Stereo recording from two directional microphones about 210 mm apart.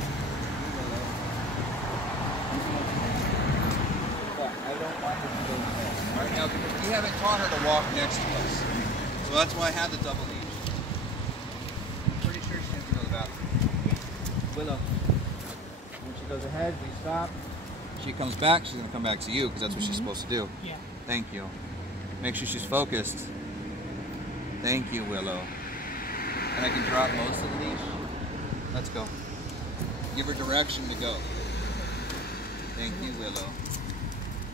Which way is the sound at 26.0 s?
45° left (ahead or behind).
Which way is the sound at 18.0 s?
25° right (ahead or behind).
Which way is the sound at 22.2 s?
10° right (ahead or behind).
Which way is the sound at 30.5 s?
25° right (ahead or behind).